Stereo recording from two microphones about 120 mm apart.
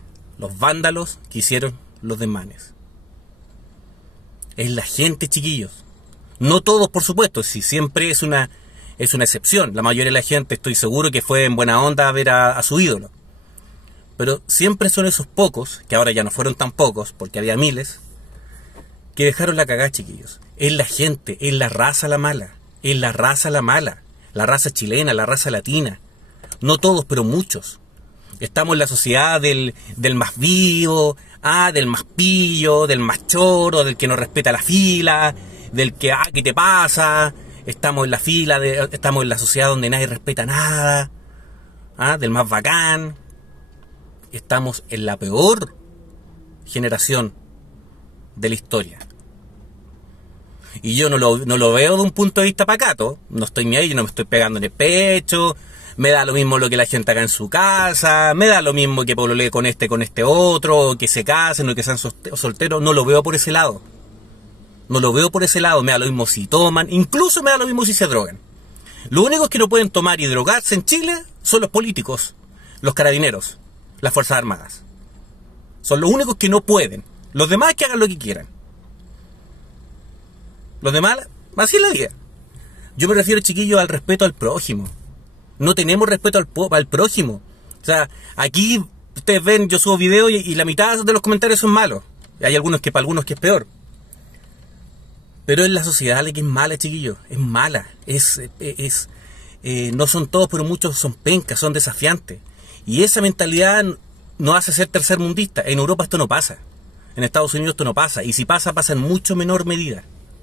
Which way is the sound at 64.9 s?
30° right (ahead or behind).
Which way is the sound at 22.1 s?
30° right (ahead or behind).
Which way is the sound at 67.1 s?
30° right (ahead or behind).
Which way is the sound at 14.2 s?
30° right (ahead or behind).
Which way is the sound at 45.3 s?
30° right (ahead or behind).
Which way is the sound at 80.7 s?
30° right (ahead or behind).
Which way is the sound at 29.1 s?
15° right (ahead or behind).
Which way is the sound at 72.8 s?
30° right (ahead or behind).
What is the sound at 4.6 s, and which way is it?
Speech, 30° right (ahead or behind).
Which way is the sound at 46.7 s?
30° right (ahead or behind).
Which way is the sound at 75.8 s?
30° right (ahead or behind).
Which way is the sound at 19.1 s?
30° right (ahead or behind).